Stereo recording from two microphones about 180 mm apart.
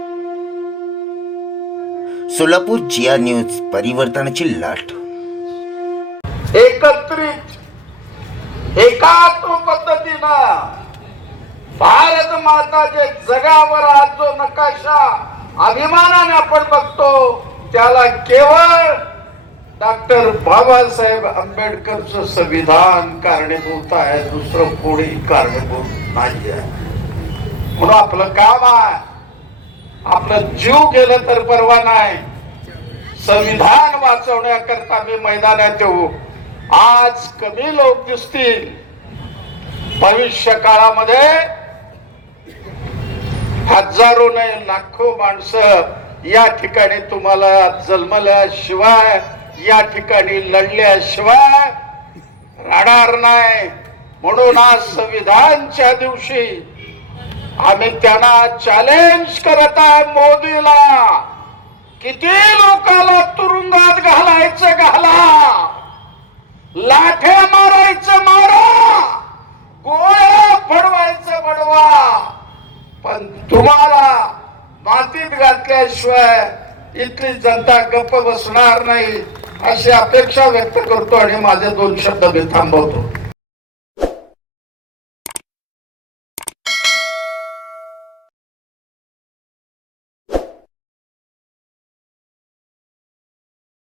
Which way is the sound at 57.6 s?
45° left (ahead or behind).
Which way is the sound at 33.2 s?
45° left (ahead or behind).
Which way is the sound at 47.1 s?
50° left (ahead or behind).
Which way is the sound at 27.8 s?
45° left (ahead or behind).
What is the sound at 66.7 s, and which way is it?
A man's voice, 50° left (ahead or behind).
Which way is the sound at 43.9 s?
50° left (ahead or behind).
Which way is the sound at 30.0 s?
45° left (ahead or behind).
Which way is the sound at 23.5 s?
50° left (ahead or behind).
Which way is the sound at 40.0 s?
45° left (ahead or behind).